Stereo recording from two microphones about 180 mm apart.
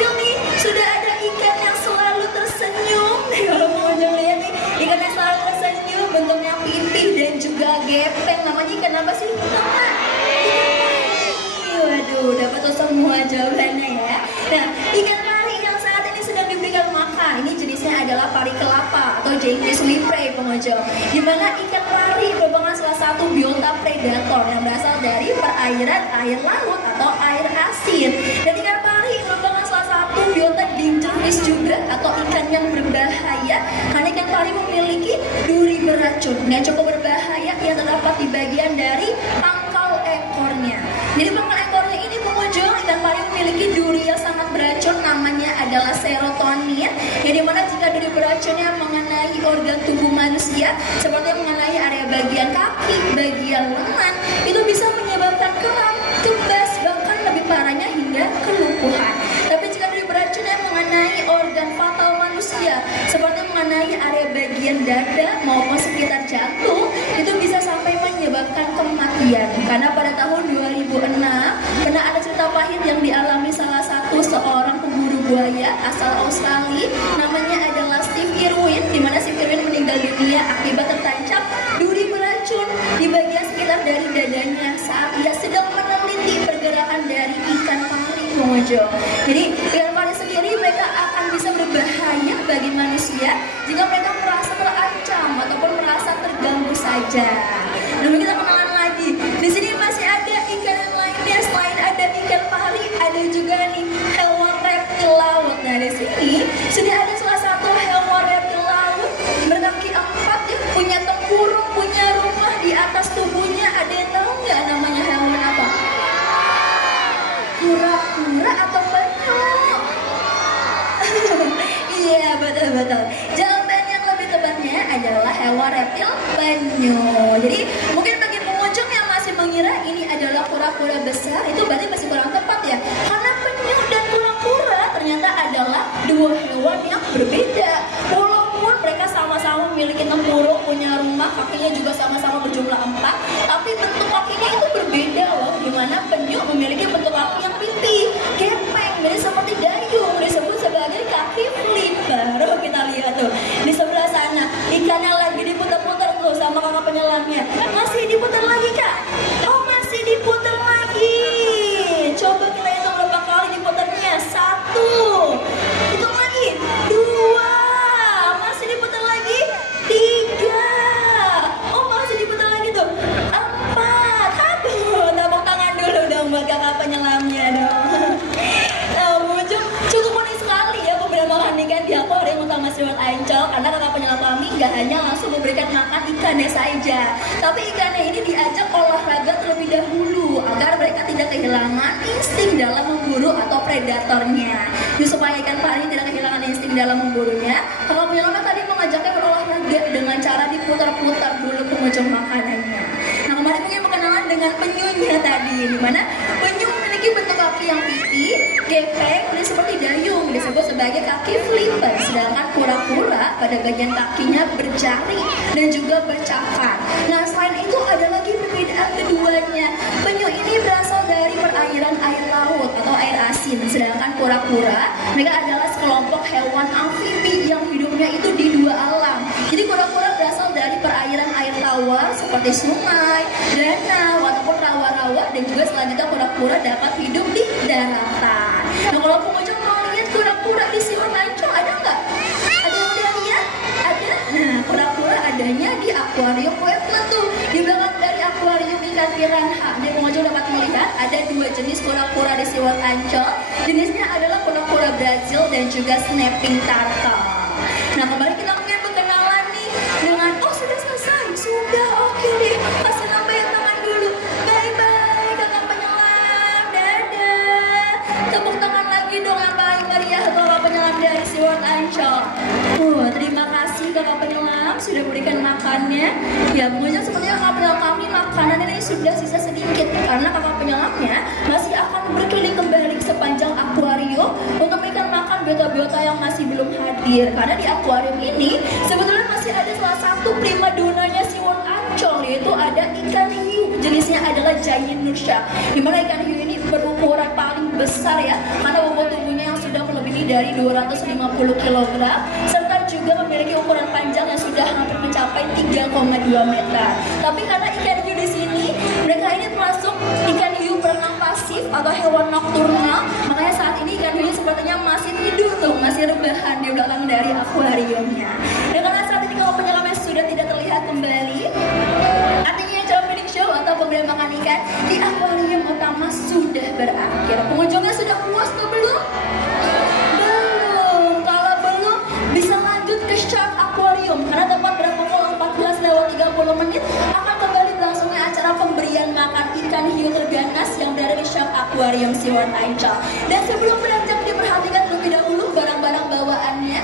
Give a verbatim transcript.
Sudah ada ikan yang selalu tersenyum. Kalau mau lihat nih, ikan yang selalu tersenyum, bentuknya pipih dan juga gepeng. Namanya ikan apa sih? Waduh, dapat tuh semua jawabannya ya. Nah, ikan pari yang saat ini sedang diberikan makan, ini jenisnya adalah pari kelapa atau Jenkins Wipre pengunjung. Dimana ikan pari merupakan salah satu biota predator yang berasal dari perairan air laut atau air asin. Dan ikan pari merupakan salah satu biota dangerous juga atau ikan yang berbahaya karena ikan pari memiliki duri beracun yang cukup berbahaya yang terdapat di bagian dari pangkal ekornya. Jadi pangkal ekornya ini pengunjung, ikan pari memiliki duri yang sangat beracun, namanya adalah serotonin, yang dimana jika duri beracunnya mengenai organ tubuh manusia seperti mengenai area bagian kaki, bagian lengan, itu bisa menyebabkan keram, kebas, bahkan lebih parahnya hingga kelumpuhan. Tapi jika duri beracunnya mengenai organ fatal manusia seperti mengenai area bagian dada maupun sekitar jantung, itu bisa sampai menyebabkan kematian. Karena pada tahun dua ribu enam pernah ada cerita pahit yang dialami salah satu seorang pemburu buaya asal Australia, namanya adalah Steve Irwin, di mana Steve Irwin meninggal dunia akibat tertancap duri beracun di bagian sekitar dari dadanya saat ia sedang meneliti pergerakan dari ikan pari pengunjung. Jadi ikan pari sendiri mereka akan bisa berbahaya bagi manusia jika mereka merasa terancam ataupun merasa terganggu saja. Namun kita kenalan lagi. Di sini masih ada ikan yang lainnya selain ada ikan pari, ada juga nih hewan reptil laut. Nah di sini sudah ada salah satu hewan reptil laut berkaki empat ya, punya tempurung, punya rumah di atas tubuhnya. Ada yang tahu nggak namanya hewan apa? Kura-kura atau penyu? Iya betul-betul. Jawaban yang lebih tepatnya adalah hewan reptil penyu. Jadi mungkin bagi pengunjung yang masih mengira ini adalah kura-kura besar, itu berarti masih kurang tepat ya. Karena penyu dan kura-kura ternyata adalah dua hewan yang berbeda. Walaupun mereka sama-sama memiliki tempurung, punya rumah, kakinya juga sama-sama berjumlah empat, tapi bentuk kakinya itu berbeda loh. Dimana penyu memiliki bentuk kaki yang pipih, gepeng, jadi seperti dayung, disebut sebagai kaki flip. Baru kita lihat tuh di sebelah sana ikannya lagi diputar-putar tuh sama kakak penyelamnya. Masih diputar lagi kak? Oh masih diputar lagi. Coba kita hitung berapa kali diputarnya. Satu, hitung lagi. Dua, masih diputar lagi. Tiga, oh masih diputar lagi tuh. Empat, aduh tepuk tangan dulu dong buat kakak penyelamnya dong. Nah, cukup unik sekali ya beberapa ikan di akuarium utama Sobat Ancol, karena kakak penyelam kami nggak hanya langsung memberikan makan ikannya saja, tapi ikannya ini diajak olahraga terlebih dahulu agar mereka tidak kehilangan insting dalam memburu atau predatornya. Jadi supaya ikan pari tidak kehilangan insting dalam memburunya, kakak penyelamnya tadi mengajaknya berolahraga dengan cara diputar-putar dulu pengunjung makanannya. Nah, kemarin punya perkenalan dengan penyunya tadi, di mana penyu memiliki bentuk kaki yang pipi, gepeng, dan seperti dayung disebut sebagai kaki flipper, sedangkan kura-kura pada bagian kakinya berjari dan juga bercakar. Nah, selain itu ada lagi perbedaan keduanya. Penyu ini berasal dari perairan air laut atau air asin, sedangkan kura-kura mereka adalah sekelompok hewan amfibi yang hidupnya itu di dua alam. Jadi kura-kura berasal dari perairan air tawar seperti sungai, danau ataupun rawa-rawa, dan juga selanjutnya kura-kura dapat hidup di daratan. Nah, kalau pengunjung mau lihat kura-kura di Siwon Ancol, ada nggak? Ada yang udah lihat? Ada. Nah, kura-kura adanya di akuarium wetland tuh, di belakang dari akuarium ikan piranha. Jadi pengunjung dapat melihat ada dua jenis kura-kura di Siwon Ancol. Jenisnya adalah kura-kura Brazil dan juga snapping turtle. Nah, kembali kita mungkin berkenalan nih dengan, oh sudah selesai, sudah, oke deh, kasih lambaian tangan dulu, bye bye kakak penyelam, dadah, tepuk tangan lagi dong yang paling meriah kakak penyelam dari Siwon Ancol. Uh, terima kasih kakak penyelam sudah berikan makannya. Ya, pengunjung sepertinya kakak penyelam kami makanan ini sudah sisa sedikit karena kakak penyelamnya masih akan berkeliling kembali sepanjang akuarium untuk memberikan makan biota-biota yang masih belum hadir. Karena di akuarium ini sebetulnya masih ada salah satu prima donanya Siwon Ancol, yaitu ada ikan hiu, jenisnya adalah giant nursia, dimana ikan hiu ini berukuran paling besar ya, karena bobot tubuhnya yang sudah melebihi dari dua ratus lima puluh kilogram, serta juga memiliki ukuran panjang yang sudah hampir mencapai tiga koma dua meter. Tapi karena ikan hiu di sini, mereka ini termasuk ikan hiu berenang pasif atau hewan nokturnal, makanya saat ini ikan hiu sepertinya masih tidur tuh, masih rebahan di belakang dari akuariumnya. Dan karena saat ini kalau penyelamnya sudah tidak terlihat kembali, artinya acara feeding show atau pemberian makan ikan di akuarium utama sudah berakhir. Pengunjungnya sudah puas atau belum? Belum. Kalau belum, bisa lanjut ke Shark Aquarium karena tepat pada pukul empat belas lewat tiga puluh menit akan kembali berlangsungnya acara pemberian makan ikan hiu terganas yang berada di Shark Aquarium Siwon Ancol. Dan sebelum beranjak, diperhatikan lebih dahulu barang-barang bawaannya.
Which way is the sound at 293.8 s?
40° left (ahead or behind).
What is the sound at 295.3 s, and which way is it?
Speech, 45° left (ahead or behind).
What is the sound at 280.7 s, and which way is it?
Music, 40° left (ahead or behind).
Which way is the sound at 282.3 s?
45° left (ahead or behind).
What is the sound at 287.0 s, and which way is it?
A woman's voice, 40° left (ahead or behind).